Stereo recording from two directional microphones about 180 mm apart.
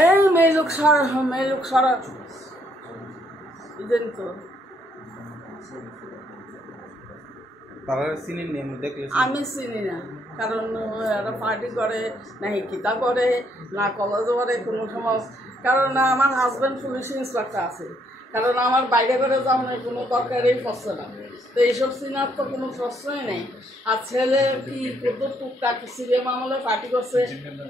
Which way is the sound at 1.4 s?
Centre (ahead or behind).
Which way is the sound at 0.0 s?
15° right (ahead or behind).